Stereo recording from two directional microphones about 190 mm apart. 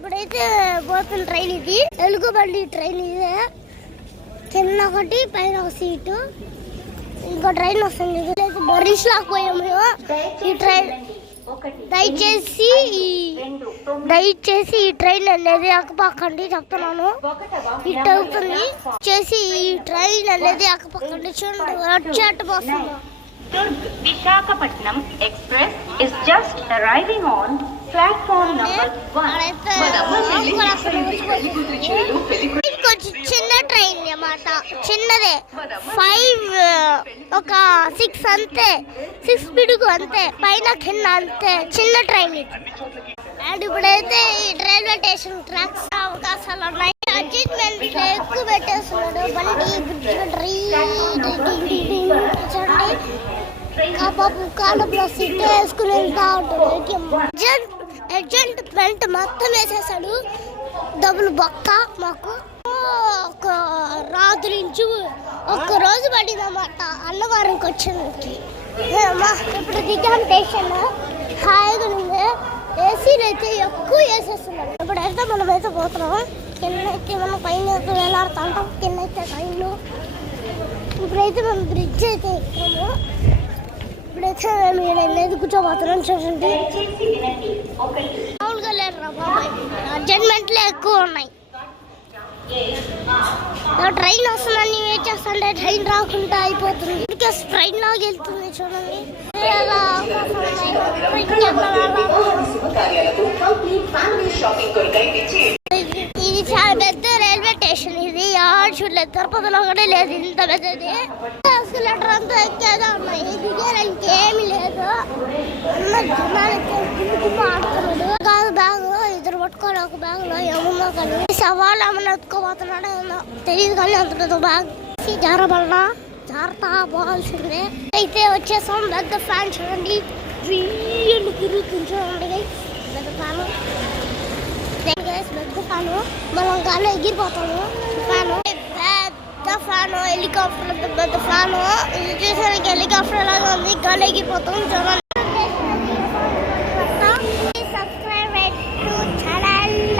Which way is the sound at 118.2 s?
30° left (ahead or behind).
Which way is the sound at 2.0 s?
45° left (ahead or behind).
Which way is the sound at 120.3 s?
15° left (ahead or behind).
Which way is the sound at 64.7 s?
45° left (ahead or behind).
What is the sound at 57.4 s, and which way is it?
A woman's voice, 55° left (ahead or behind).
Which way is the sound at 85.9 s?
10° right (ahead or behind).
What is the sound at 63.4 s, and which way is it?
A child's voice, 45° left (ahead or behind).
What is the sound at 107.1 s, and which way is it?
Child singing, 45° left (ahead or behind).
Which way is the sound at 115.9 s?
15° right (ahead or behind).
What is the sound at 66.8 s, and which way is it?
A child's voice, 10° left (ahead or behind).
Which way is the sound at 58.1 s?
45° left (ahead or behind).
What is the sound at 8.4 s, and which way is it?
Music, 35° left (ahead or behind).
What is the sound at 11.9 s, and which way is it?
A child's voice, 45° left (ahead or behind).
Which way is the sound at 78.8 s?
10° right (ahead or behind).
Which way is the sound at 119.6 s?
35° left (ahead or behind).